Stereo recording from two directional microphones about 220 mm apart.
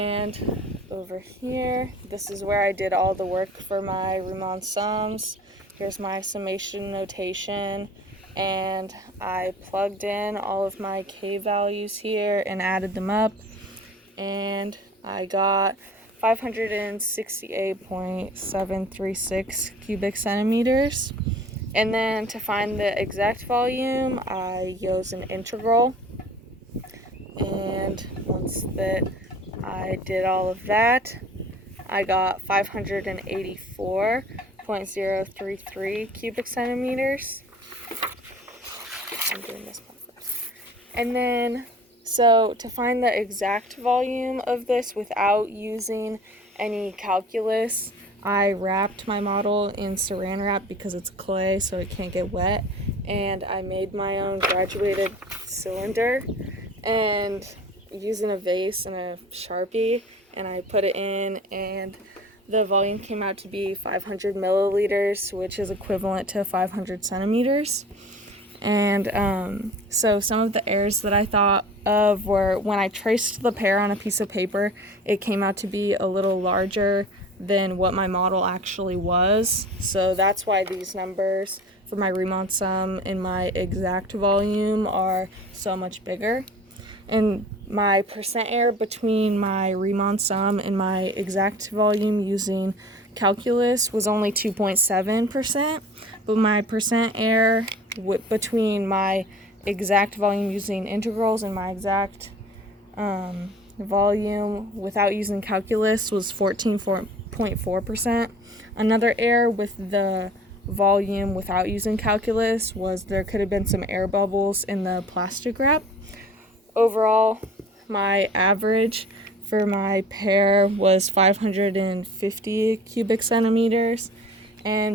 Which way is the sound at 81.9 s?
25° right (ahead or behind).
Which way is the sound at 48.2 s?
15° right (ahead or behind).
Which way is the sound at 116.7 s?
10° right (ahead or behind).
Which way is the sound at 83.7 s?
15° right (ahead or behind).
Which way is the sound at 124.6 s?
20° right (ahead or behind).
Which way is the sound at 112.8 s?
50° right (ahead or behind).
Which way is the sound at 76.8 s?
90° right.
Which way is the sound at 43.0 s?
45° right (ahead or behind).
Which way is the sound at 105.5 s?
10° right (ahead or behind).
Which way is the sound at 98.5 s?
15° right (ahead or behind).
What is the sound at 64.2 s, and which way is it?
A woman's voice, 15° right (ahead or behind).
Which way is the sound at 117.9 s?
55° right (ahead or behind).